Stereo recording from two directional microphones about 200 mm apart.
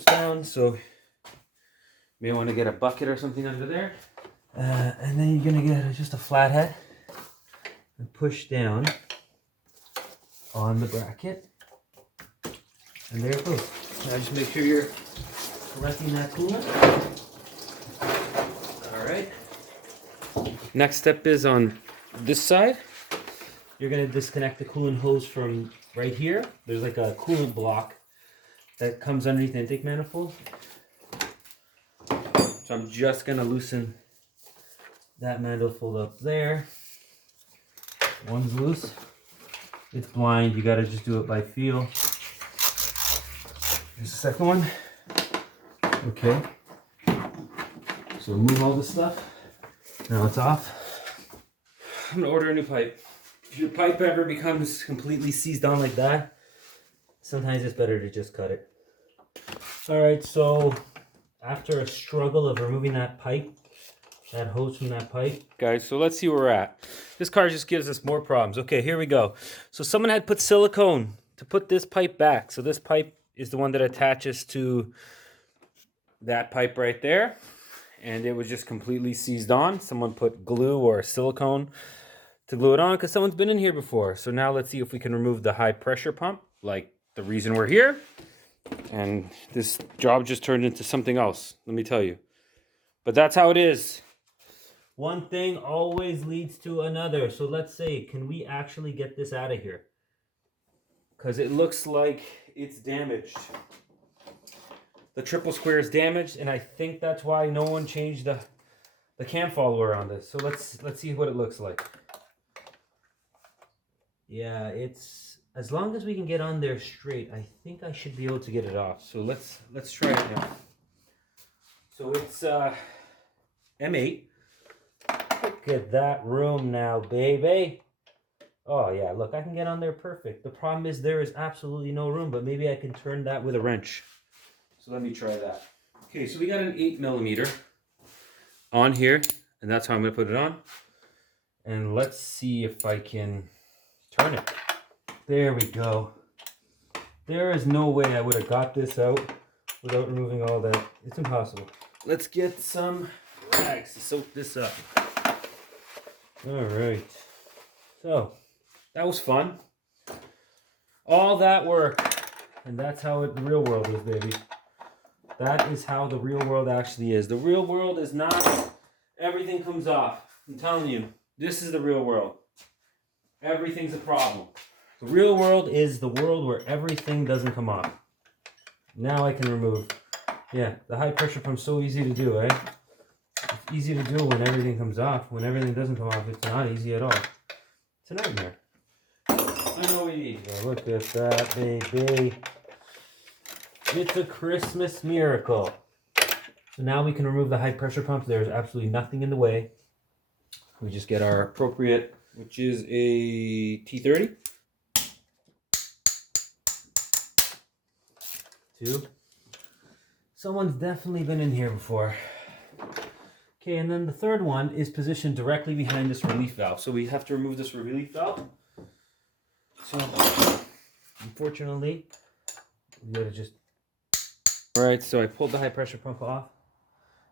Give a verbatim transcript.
down, so you may want to get a bucket or something under there. Uh, and then you're going to get just a flathead and push down on the bracket. And there it goes. Now just make sure you're collecting that coolant. Alright. Next step is on this side. You're going to disconnect the coolant hose from right here. There's like a coolant block that comes underneath the intake manifold. So I'm just going to loosen that manifold up there. One's loose. It's blind. You got to just do it by feel. Here's the second one. Okay. So move all this stuff. Now it's off. I'm going to order a new pipe. If your pipe ever becomes completely seized on like that, sometimes it's better to just cut it. Alright, so after a struggle of removing that pipe, that hose from that pipe. Guys, so let's see where we're at. This car just gives us more problems. Okay, here we go. So someone had put silicone to put this pipe back. So this pipe is the one that attaches to that pipe right there. And it was just completely seized on. Someone put glue or silicone to glue it on because someone's been in here before. So now let's see if we can remove the high pressure pump, like the reason we're here. And this job just turned into something else, let me tell you. But that's how it is. One thing always leads to another. So let's say, can we actually get this out of here? Because it looks like it's damaged. The triple square is damaged, and I think that's why no one changed the, the cam follower on this. So let's let's see what it looks like. Yeah, it's, as long as we can get on there straight, I think I should be able to get it off. So let's let's try it now. So it's uh, M eight. Look at that room now, baby. Oh yeah, look, I can get on there perfect. The problem is there is absolutely no room, but maybe I can turn that with a wrench. So let me try that. Okay, so we got an eight millimeter on here, and that's how I'm gonna put it on. And let's see if I can turn it. There we go. There is no way I would have got this out without removing all that. It's impossible. Let's get some rags to soak this up. All right. So that was fun. All that work. And that's how it, the real world is, baby. That is how the real world actually is. The real world is not everything comes off. I'm telling you, this is the real world. Everything's a problem. The real world is the world where everything doesn't come off. Now I can remove. Yeah, the high pressure pump's so easy to do, eh? It's easy to do when everything comes off. When everything doesn't come off, it's not easy at all. It's a nightmare. I know what we need. Oh, look at that, baby. It's a Christmas miracle. So now we can remove the high pressure pump. There's absolutely nothing in the way. We just get our appropriate, which is a T thirty. Two. Someone's definitely been in here before. Okay, and then the third one is positioned directly behind this relief valve. So we have to remove this relief valve. So, unfortunately, we gotta just... Alright, so I pulled the high pressure pump off.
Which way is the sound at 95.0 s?
25° right (ahead or behind).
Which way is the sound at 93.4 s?
30° right (ahead or behind).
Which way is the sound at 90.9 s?
Centre (ahead or behind).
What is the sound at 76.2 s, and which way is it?
Speech, 15° left (ahead or behind).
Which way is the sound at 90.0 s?
5° left (ahead or behind).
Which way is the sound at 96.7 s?
5° right (ahead or behind).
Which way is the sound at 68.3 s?
Centre (ahead or behind).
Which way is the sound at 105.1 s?
60° right (ahead or behind).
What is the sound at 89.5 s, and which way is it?
Speech, 20° left (ahead or behind).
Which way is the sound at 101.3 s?
50° right (ahead or behind).